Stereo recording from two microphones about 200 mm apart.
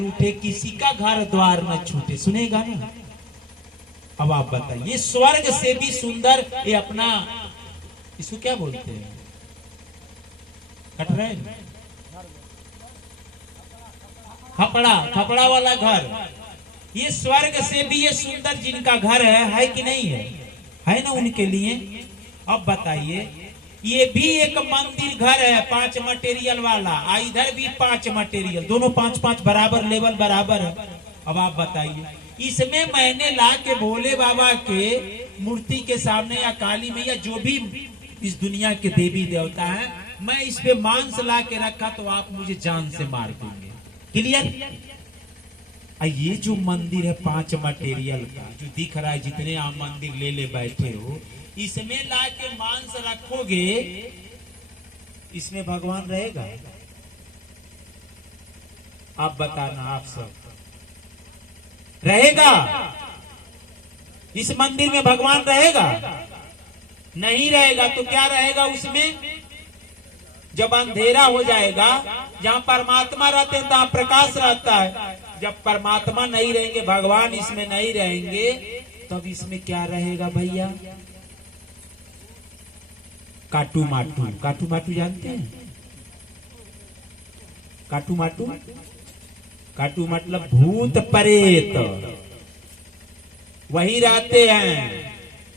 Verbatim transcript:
उठे किसी का घर द्वार न छूटे, सुनेगा ना। अब आप बताइए स्वर्ग से भी सुंदर ये अपना, इसको क्या बोलते हैं, कटरा, खपड़ा, खपड़ा वाला घर, ये स्वर्ग से भी ये सुंदर जिनका घर है, है कि नहीं है, है ना उनके लिए। अब बताइए ये भी एक मंदिर घर है पांच मटेरियल वाला, इधर भी पांच मटेरियल, दोनों पांच पांच बराबर लेवल बराबर है। अब आप बताइए इसमें मैंने ला के भोले बाबा के मूर्ति के सामने या काली मैया जो भी इस दुनिया के देवी देवता है, मैं इस पे मांस ला के रखा तो आप मुझे जान से मार देंगे। क्लियर। ये जो मंदिर है पांच मटेरियल का जो दिख रहा है, जितने आप मंदिर ले ले बैठे हो, इसमें ला के मांस रखोगे, इसमें भगवान रहेगा? आप बताना, आप सब रहेगा? इस मंदिर में भगवान रहेगा? नहीं रहेगा। तो क्या रहेगा उसमें? जब अंधेरा हो जाएगा, जहाँ परमात्मा रहते हैं तहाँ प्रकाश रहता है। जब परमात्मा नहीं रहेंगे, भगवान इसमें नहीं रहेंगे, तब इसमें क्या रहेगा भैया? काटू माटू। काटू माटू जानते हैं? काटू माटू, काटू मतलब भूत प्रेत, वही रहते हैं।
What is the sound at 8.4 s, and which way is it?
Speech, 40° left (ahead or behind).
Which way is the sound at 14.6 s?
45° left (ahead or behind).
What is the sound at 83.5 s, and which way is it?
A man's voice, 40° left (ahead or behind).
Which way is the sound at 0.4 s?
20° right (ahead or behind).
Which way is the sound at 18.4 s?
50° left (ahead or behind).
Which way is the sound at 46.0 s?
40° left (ahead or behind).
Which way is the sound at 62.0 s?
40° left (ahead or behind).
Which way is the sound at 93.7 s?
40° left (ahead or behind).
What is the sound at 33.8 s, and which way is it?
A man's voice, 50° left (ahead or behind).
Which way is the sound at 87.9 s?
40° left (ahead or behind).